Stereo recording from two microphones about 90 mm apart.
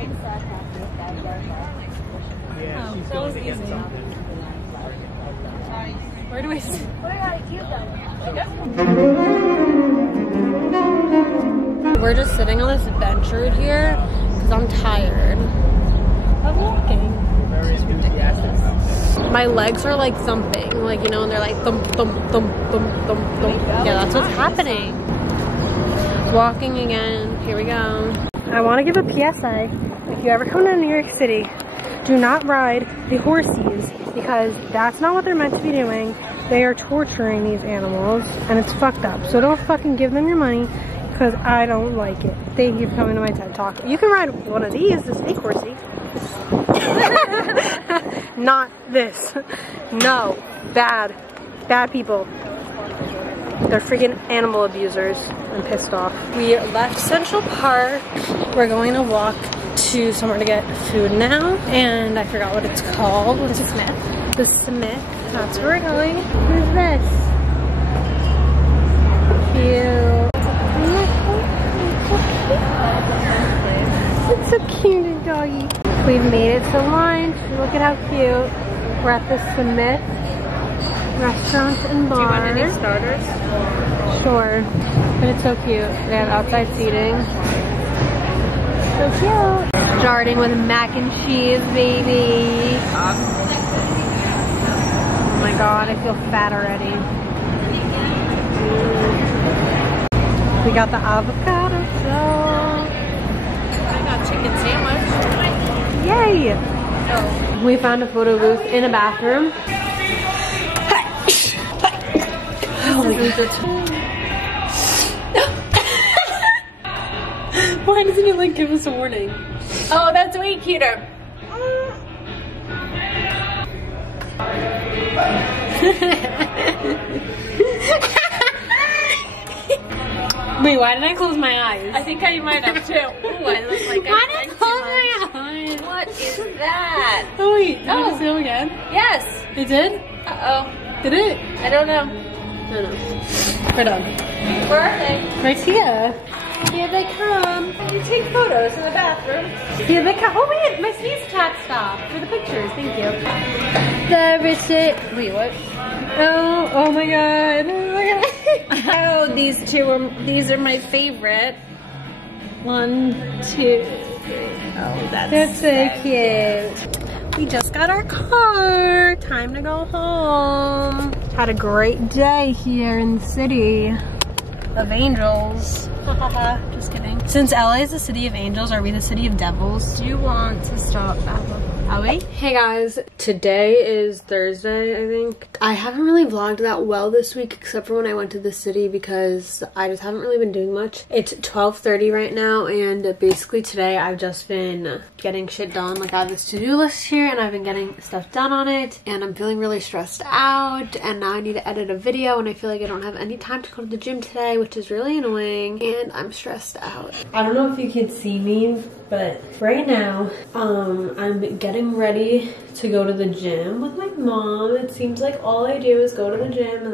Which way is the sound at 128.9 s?
15° left (ahead or behind).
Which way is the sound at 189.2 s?
15° right (ahead or behind).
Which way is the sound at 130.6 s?
20° left (ahead or behind).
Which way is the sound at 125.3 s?
20° left (ahead or behind).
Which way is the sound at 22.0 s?
5° right (ahead or behind).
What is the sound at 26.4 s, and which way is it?
A woman's voice, 5° left (ahead or behind).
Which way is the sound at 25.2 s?
20° right (ahead or behind).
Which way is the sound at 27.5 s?
20° right (ahead or behind).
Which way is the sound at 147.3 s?
20° left (ahead or behind).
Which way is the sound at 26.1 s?
20° left (ahead or behind).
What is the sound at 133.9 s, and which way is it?
A woman's voice, 15° right (ahead or behind).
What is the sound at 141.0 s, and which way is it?
A woman's voice, 15° right (ahead or behind).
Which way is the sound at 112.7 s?
20° right (ahead or behind).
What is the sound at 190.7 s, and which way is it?
Speech, 20° left (ahead or behind).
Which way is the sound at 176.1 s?
20° left (ahead or behind).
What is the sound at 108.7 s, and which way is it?
A woman's voice, 15° right (ahead or behind).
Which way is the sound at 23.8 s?
15° right (ahead or behind).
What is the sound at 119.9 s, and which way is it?
A woman's voice, 20° right (ahead or behind).